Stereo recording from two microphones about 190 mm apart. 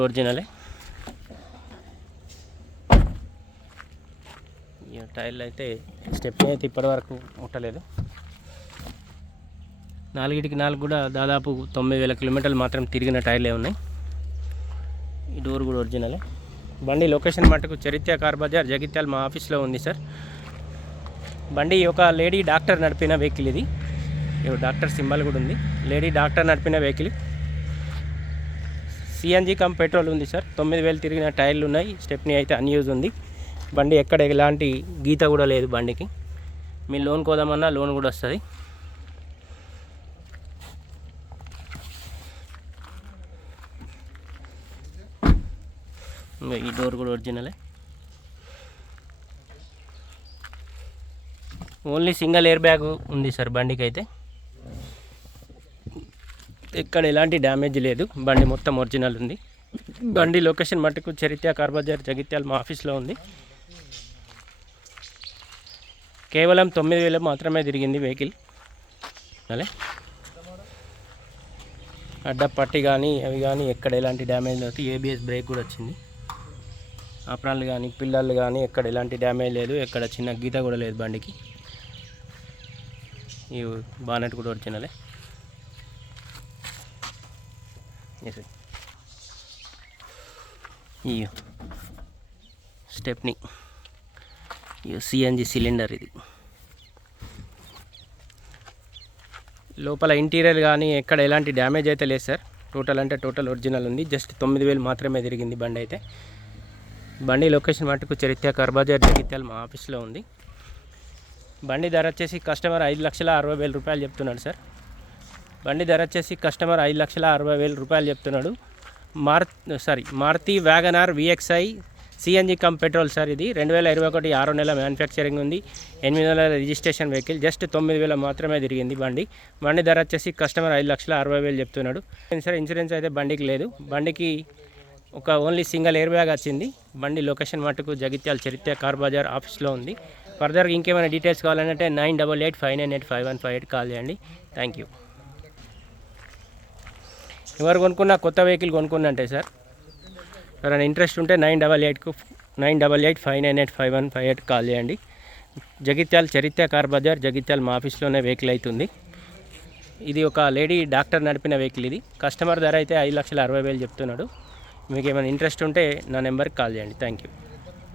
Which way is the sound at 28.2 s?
80° left.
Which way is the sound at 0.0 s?
5° left (ahead or behind).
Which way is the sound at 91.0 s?
10° left (ahead or behind).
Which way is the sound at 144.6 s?
5° left (ahead or behind).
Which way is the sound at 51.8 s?
10° left (ahead or behind).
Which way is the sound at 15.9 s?
30° left (ahead or behind).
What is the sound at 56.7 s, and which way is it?
Speech, 5° right (ahead or behind).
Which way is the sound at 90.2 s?
Centre (ahead or behind).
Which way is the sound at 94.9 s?
5° left (ahead or behind).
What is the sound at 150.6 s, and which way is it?
Speech, centre (ahead or behind).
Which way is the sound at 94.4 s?
5° right (ahead or behind).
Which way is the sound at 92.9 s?
5° left (ahead or behind).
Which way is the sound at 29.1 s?
Centre (ahead or behind).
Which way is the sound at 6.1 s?
20° left (ahead or behind).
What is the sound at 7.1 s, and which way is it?
Speech, 5° right (ahead or behind).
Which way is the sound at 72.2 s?
Centre (ahead or behind).